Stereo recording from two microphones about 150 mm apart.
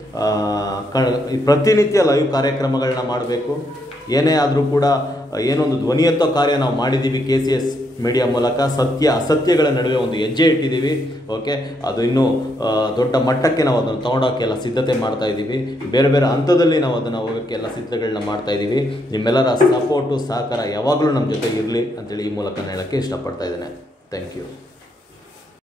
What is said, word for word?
ಪ್ರತಿನಿತ್ಯ ಲೈವ್ ಕಾರ್ಯಕ್ರಮಗಳನ್ನ ಮಾಡಬೇಕು. ಏನೇ ಆದರೂ ಕೂಡ ಏನೊಂದು ಧ್ವನಿಯತ್ತೋ ಕಾರ್ಯ ನಾವು ಮಾಡಿದ್ದೀವಿ ಕೆ ಸಿ ಎಸ್ ಮೀಡಿಯಾ ಮೂಲಕ, ಸತ್ಯ ಅಸತ್ಯಗಳ ನಡುವೆ ಒಂದು ಹೆಜ್ಜೆ ಇಟ್ಟಿದ್ದೀವಿ. ಓಕೆ, ಅದು ಇನ್ನೂ ದೊಡ್ಡ ಮಟ್ಟಕ್ಕೆ ನಾವು ಅದನ್ನು ತೊಗೊಂಡೋಕ್ಕೆಲ್ಲ ಸಿದ್ಧತೆ ಮಾಡ್ತಾ ಇದ್ದೀವಿ. ಬೇರೆ ಬೇರೆ ಹಂತದಲ್ಲಿ ನಾವು ಅದನ್ನು ಹೋಗೋಕ್ಕೆಲ್ಲ ಸಿದ್ಧತೆಗಳನ್ನ ಮಾಡ್ತಾ ಇದ್ದೀವಿ. ನಿಮ್ಮೆಲ್ಲರ ಸಪೋರ್ಟು ಸಹಕಾರ ಯಾವಾಗಲೂ ನಮ್ಮ ಜೊತೆ ಇರಲಿ ಅಂತೇಳಿ ಈ ಮೂಲಕ ಹೇಳೋಕ್ಕೆ ಇಷ್ಟಪಡ್ತಾ ಇದ್ದೇನೆ. Thank you.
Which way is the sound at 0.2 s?
25° left (ahead or behind).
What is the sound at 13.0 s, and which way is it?
Speech, 25° left (ahead or behind).